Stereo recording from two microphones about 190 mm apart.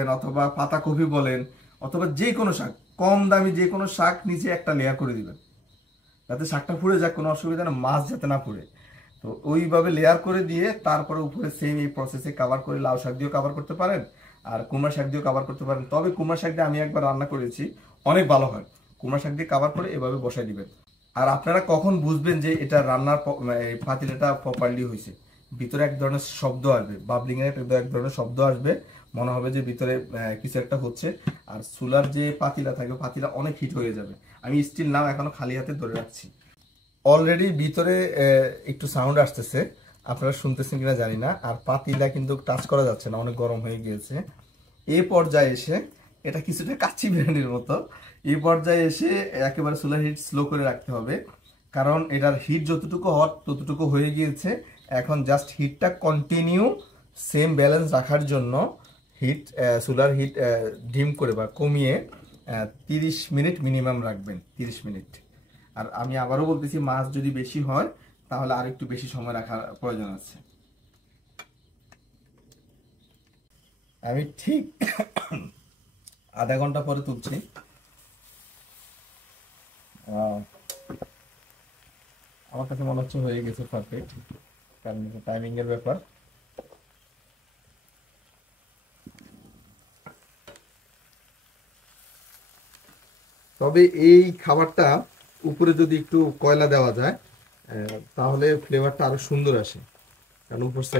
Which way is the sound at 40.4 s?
20° left (ahead or behind).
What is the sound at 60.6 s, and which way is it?
Speech, 10° left (ahead or behind).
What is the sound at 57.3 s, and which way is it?
Speech, 20° left (ahead or behind).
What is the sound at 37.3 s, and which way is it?
Speech, 15° left (ahead or behind).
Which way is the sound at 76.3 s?
40° left (ahead or behind).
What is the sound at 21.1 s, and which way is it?
Speech, 5° left (ahead or behind).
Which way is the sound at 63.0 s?
20° left (ahead or behind).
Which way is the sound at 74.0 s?
40° left (ahead or behind).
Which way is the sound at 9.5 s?
5° left (ahead or behind).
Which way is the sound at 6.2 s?
10° left (ahead or behind).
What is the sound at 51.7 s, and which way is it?
Speech, 10° left (ahead or behind).